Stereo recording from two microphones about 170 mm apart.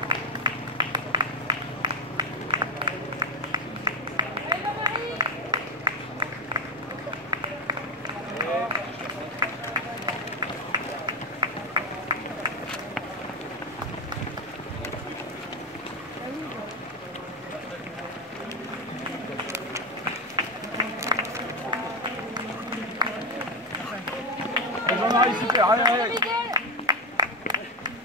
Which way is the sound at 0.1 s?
25° right (ahead or behind).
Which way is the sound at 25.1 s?
25° right (ahead or behind).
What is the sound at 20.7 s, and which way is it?
Applause, 25° right (ahead or behind).